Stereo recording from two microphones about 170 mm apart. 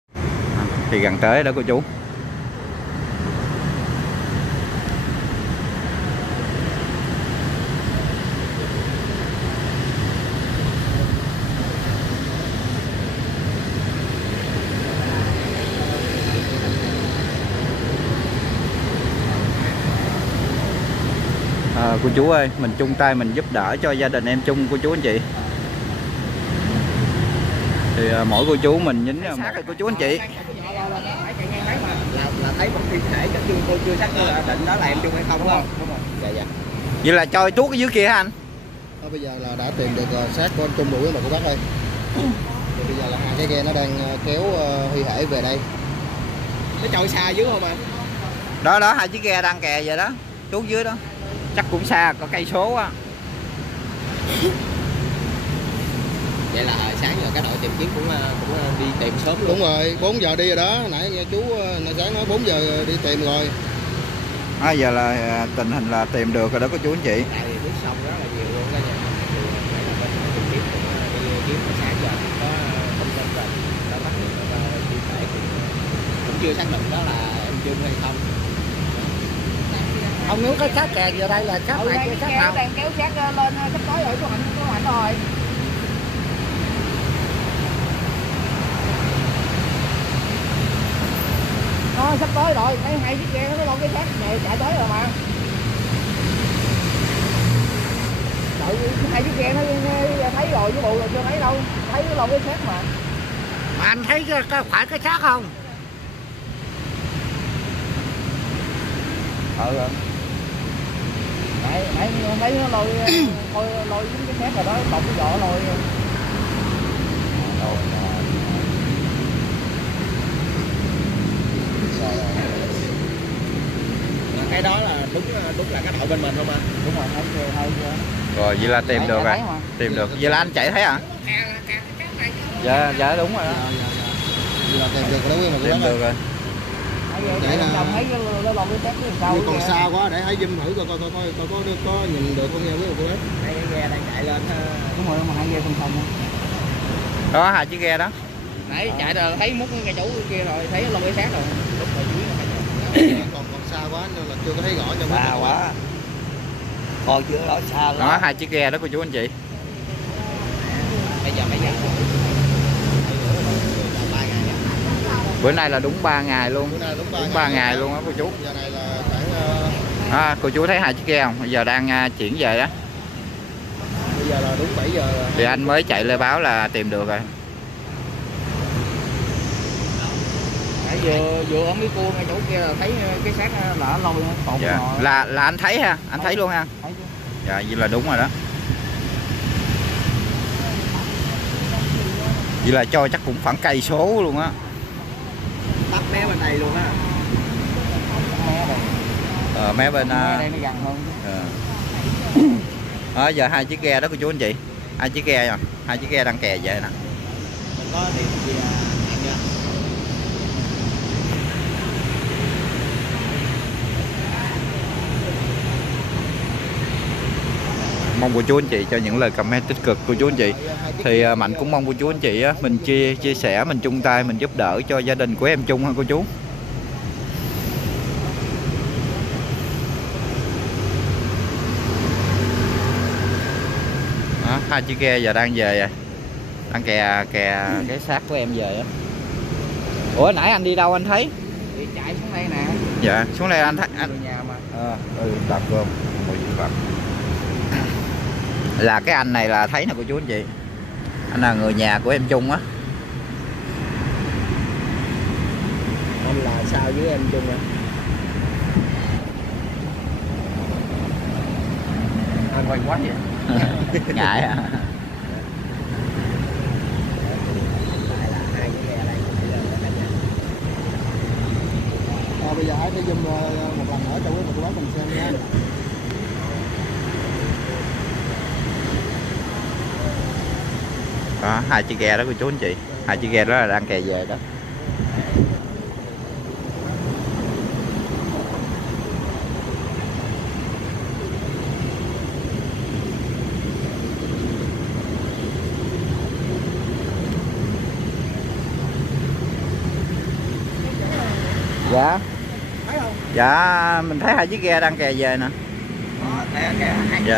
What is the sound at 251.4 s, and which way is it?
Speech, centre (ahead or behind).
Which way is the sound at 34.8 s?
85° right.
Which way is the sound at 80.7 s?
30° right (ahead or behind).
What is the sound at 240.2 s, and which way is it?
Speech, 35° right (ahead or behind).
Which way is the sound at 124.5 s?
90° right.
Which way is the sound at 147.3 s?
5° left (ahead or behind).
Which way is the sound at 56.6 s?
75° right (ahead or behind).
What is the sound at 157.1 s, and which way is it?
Speech, 40° left (ahead or behind).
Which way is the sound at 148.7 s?
60° right (ahead or behind).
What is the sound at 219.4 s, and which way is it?
Speech, 5° left (ahead or behind).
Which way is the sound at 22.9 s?
5° left (ahead or behind).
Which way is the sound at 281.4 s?
Centre (ahead or behind).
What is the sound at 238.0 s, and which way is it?
Speech, 30° right (ahead or behind).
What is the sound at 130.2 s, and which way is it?
Speech, centre (ahead or behind).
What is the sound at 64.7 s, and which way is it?
Speech, centre (ahead or behind).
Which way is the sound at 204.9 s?
5° left (ahead or behind).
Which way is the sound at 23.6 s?
Centre (ahead or behind).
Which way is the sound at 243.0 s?
Centre (ahead or behind).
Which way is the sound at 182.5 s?
90° right.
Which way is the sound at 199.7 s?
20° left (ahead or behind).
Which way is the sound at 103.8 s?
40° right (ahead or behind).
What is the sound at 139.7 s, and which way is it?
Speech, 90° right.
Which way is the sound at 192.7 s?
5° left (ahead or behind).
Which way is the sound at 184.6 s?
Centre (ahead or behind).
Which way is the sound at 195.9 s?
80° right.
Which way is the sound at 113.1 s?
90° right.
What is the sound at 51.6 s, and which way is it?
Speech, 5° right (ahead or behind).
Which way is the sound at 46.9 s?
90° right.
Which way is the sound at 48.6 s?
5° left (ahead or behind).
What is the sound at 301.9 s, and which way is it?
Speech, 25° right (ahead or behind).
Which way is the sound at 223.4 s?
5° right (ahead or behind).